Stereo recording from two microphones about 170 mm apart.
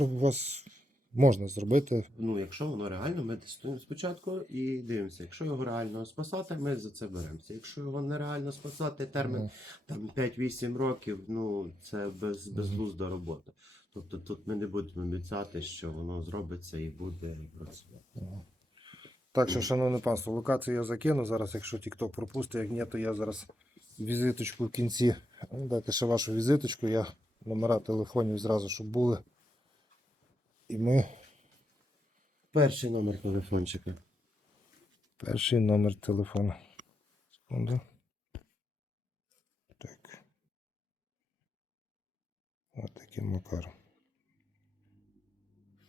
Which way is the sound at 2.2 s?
30° right (ahead or behind).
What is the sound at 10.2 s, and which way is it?
Speech, 20° right (ahead or behind).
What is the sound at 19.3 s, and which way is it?
Speech, 25° right (ahead or behind).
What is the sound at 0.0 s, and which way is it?
Speech, 40° right (ahead or behind).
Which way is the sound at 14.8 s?
20° right (ahead or behind).